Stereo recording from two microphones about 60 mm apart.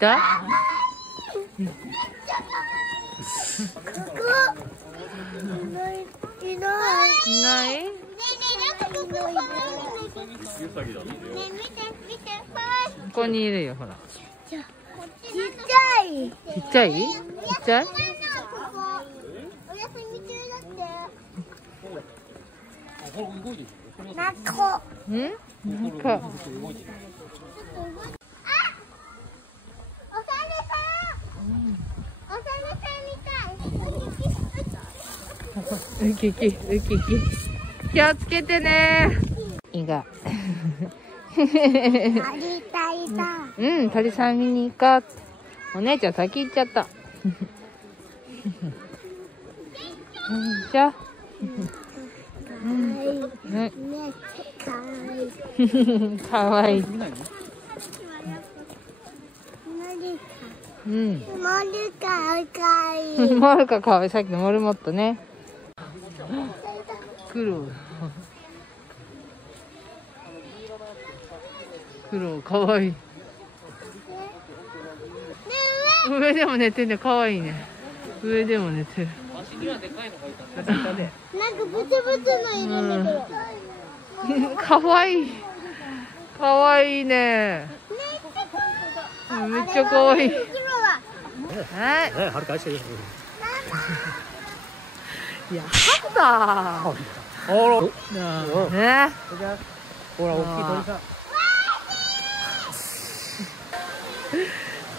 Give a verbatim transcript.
또? 이나이?ここにいるよ、ほら。ちっちゃい。ちっちゃい？ちっちゃい？ん？なんか。ウキキ、ウキキ。気をつけてね。いが。うん、鳥さん見に行こう。お姉ちゃん先行っちゃった。よいしょ。かわいい。うん。モルカかわいい。モルカかわいい。さっきのモルモットね。クロウ。クロウかわいい。上でも寝てんね、かわいいね。上でも寝てる。なんかブツブツのいるんだけど。かわいい。かわいいね。めっちゃかわいい。はい。やだ。ほら。ね。ほら、大きい鳥さん。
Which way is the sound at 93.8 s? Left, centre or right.
Right.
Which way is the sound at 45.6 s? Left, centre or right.
Left.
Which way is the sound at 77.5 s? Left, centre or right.
Left.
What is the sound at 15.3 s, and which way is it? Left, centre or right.
A child's voice, left.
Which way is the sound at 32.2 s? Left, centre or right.
Left.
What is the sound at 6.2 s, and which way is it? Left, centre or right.
Speech, left.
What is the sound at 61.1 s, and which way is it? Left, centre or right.
A child's voice, left.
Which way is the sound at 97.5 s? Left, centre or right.
Right.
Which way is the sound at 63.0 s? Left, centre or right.
Left.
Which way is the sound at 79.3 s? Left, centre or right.
Left.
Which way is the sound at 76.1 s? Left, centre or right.
Centre.